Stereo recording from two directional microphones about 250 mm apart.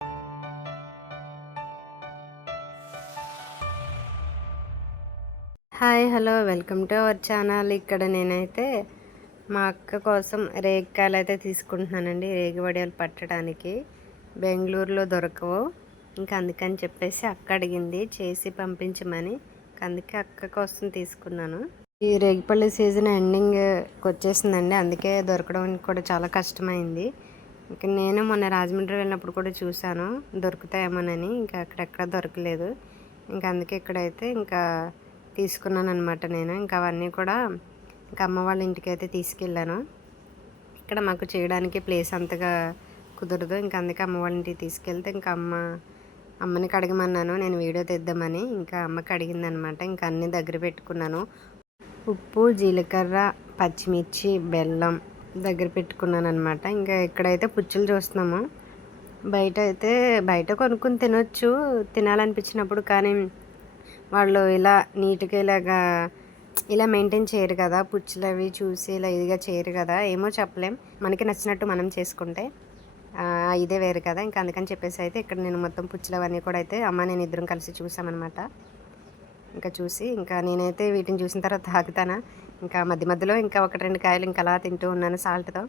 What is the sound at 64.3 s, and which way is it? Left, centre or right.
A woman's voice, centre.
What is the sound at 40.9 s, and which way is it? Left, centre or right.
A woman's voice, centre.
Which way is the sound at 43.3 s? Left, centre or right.
Centre.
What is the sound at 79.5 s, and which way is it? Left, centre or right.
A woman's voice, centre.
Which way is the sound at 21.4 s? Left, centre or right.
Centre.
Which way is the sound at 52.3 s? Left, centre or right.
Centre.